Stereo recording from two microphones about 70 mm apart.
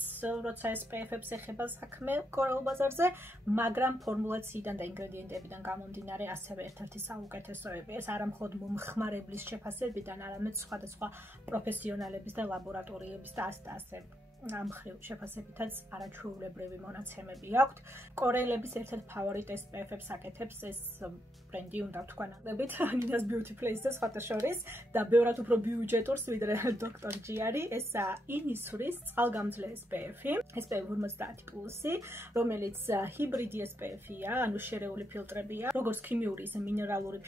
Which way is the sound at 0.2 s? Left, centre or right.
Right.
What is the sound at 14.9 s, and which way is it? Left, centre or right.
A woman's voice, right.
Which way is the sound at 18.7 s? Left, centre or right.
Right.